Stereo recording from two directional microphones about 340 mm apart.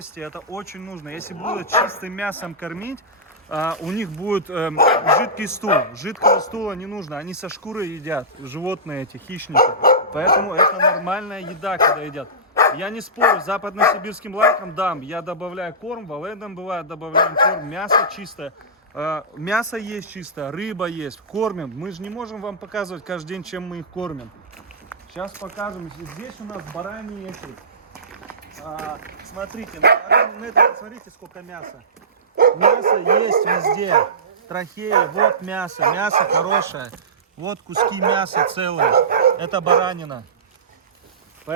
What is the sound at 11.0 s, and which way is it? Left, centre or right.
Speech, centre.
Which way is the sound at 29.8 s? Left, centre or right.
Right.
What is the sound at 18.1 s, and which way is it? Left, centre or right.
Speech, centre.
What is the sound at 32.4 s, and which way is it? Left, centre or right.
Speech, right.